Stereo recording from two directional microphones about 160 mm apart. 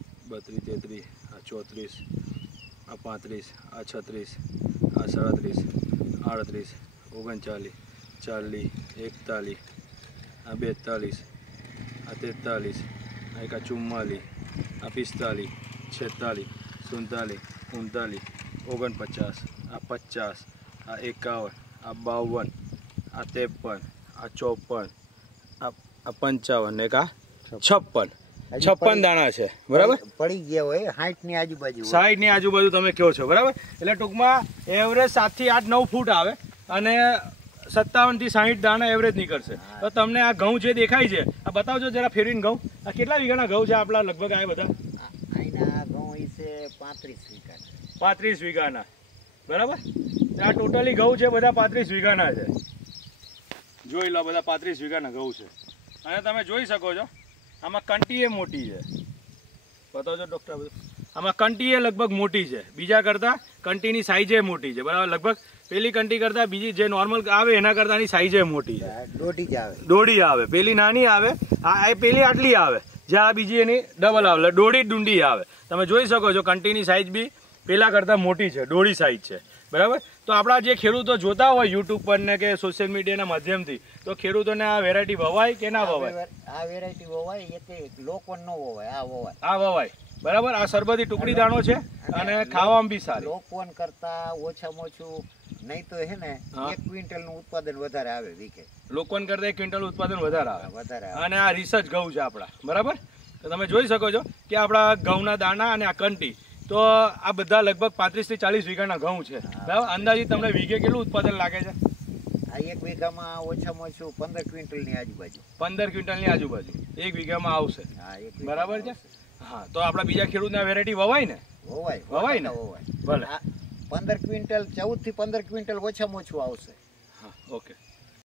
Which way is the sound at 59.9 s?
35° left (ahead or behind).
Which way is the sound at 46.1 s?
45° left (ahead or behind).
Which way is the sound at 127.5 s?
5° right (ahead or behind).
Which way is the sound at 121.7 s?
15° left (ahead or behind).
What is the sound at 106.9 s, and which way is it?
Speech, 10° right (ahead or behind).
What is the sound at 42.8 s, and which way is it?
Speech, 30° left (ahead or behind).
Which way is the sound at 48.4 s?
45° left (ahead or behind).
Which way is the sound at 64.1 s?
5° right (ahead or behind).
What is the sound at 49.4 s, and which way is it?
Speech, 40° left (ahead or behind).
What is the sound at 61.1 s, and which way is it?
Speech, 5° right (ahead or behind).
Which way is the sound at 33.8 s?
20° right (ahead or behind).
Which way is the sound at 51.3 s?
65° left (ahead or behind).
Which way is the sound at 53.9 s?
60° left (ahead or behind).